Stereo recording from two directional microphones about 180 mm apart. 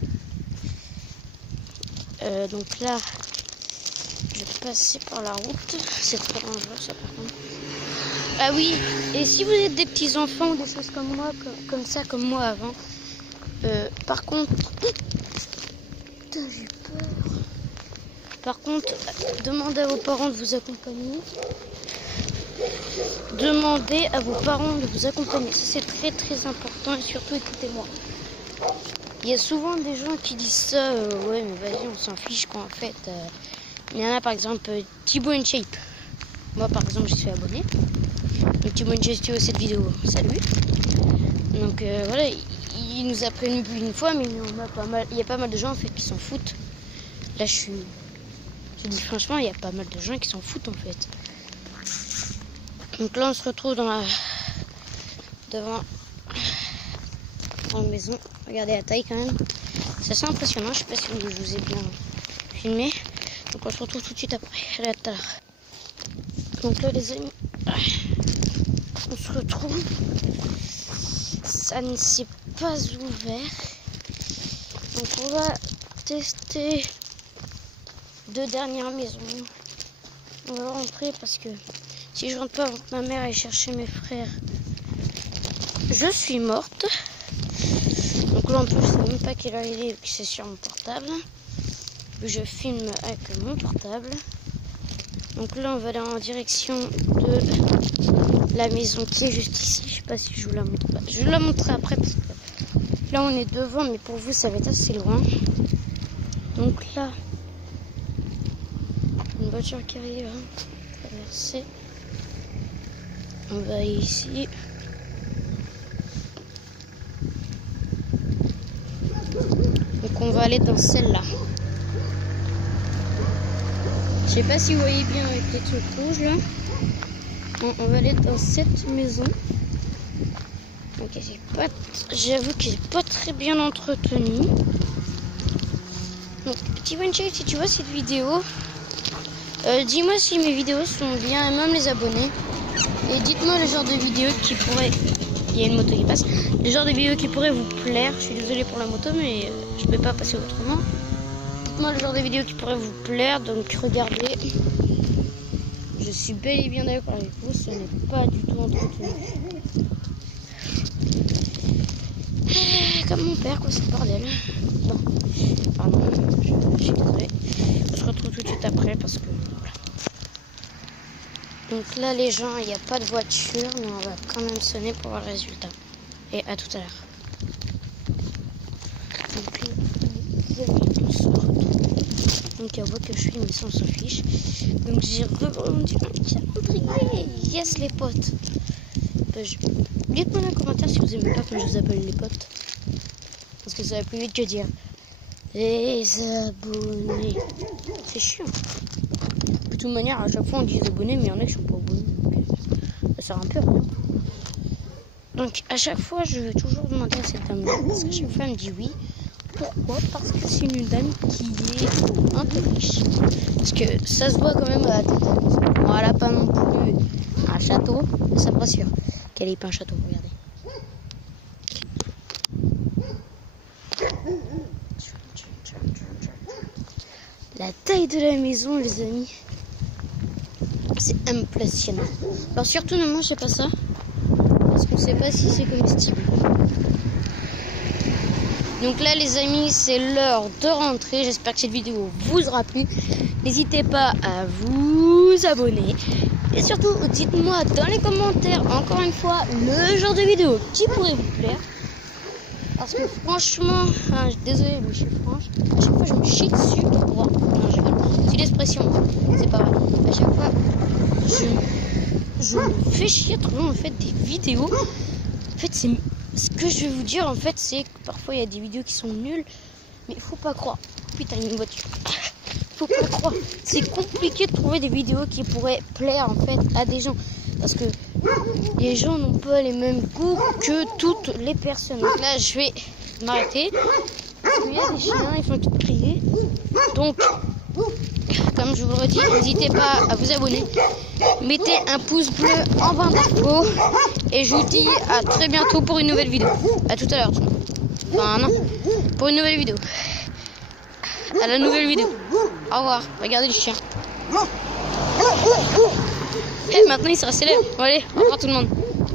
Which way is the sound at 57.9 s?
60° left (ahead or behind).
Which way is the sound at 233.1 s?
25° left (ahead or behind).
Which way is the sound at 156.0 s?
60° left (ahead or behind).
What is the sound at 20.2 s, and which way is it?
Speech, 10° left (ahead or behind).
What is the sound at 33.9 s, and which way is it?
Speech, 5° left (ahead or behind).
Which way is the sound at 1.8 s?
Centre (ahead or behind).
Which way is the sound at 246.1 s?
10° left (ahead or behind).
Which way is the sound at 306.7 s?
Centre (ahead or behind).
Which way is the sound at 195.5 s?
Centre (ahead or behind).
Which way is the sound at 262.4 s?
15° left (ahead or behind).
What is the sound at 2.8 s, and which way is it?
Speech, 5° right (ahead or behind).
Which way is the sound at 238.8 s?
Centre (ahead or behind).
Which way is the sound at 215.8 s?
10° right (ahead or behind).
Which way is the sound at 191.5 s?
10° left (ahead or behind).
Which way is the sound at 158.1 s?
35° left (ahead or behind).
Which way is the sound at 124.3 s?
65° left (ahead or behind).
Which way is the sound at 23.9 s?
10° left (ahead or behind).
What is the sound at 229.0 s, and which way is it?
Speech, centre (ahead or behind).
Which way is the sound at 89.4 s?
10° right (ahead or behind).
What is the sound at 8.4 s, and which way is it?
Speech, centre (ahead or behind).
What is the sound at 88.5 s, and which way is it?
Speech, centre (ahead or behind).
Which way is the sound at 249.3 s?
15° right (ahead or behind).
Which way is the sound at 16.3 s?
15° left (ahead or behind).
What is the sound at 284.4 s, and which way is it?
Dog, 50° left (ahead or behind).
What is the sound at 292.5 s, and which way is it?
Dog, 15° left (ahead or behind).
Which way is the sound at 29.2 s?
10° left (ahead or behind).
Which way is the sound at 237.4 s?
55° right (ahead or behind).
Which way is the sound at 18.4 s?
10° left (ahead or behind).